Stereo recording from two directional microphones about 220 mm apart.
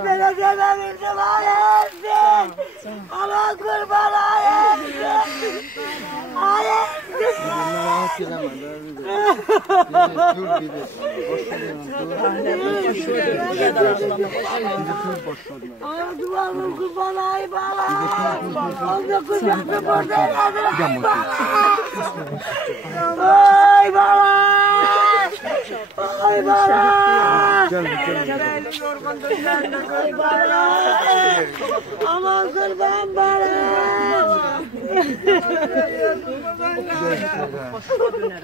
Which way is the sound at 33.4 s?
35° right (ahead or behind).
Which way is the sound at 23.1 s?
5° right (ahead or behind).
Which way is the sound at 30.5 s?
35° right (ahead or behind).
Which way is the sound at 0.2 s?
10° right (ahead or behind).